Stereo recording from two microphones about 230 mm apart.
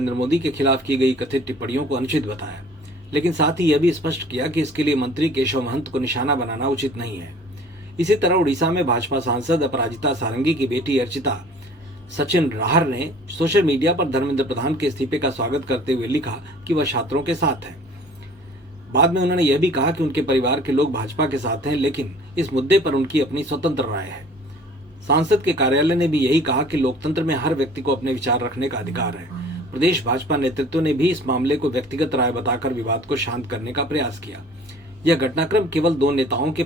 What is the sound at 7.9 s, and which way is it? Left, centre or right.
Speech, right.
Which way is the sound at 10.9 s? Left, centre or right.
Right.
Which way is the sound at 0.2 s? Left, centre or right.
Right.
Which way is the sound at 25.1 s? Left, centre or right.
Right.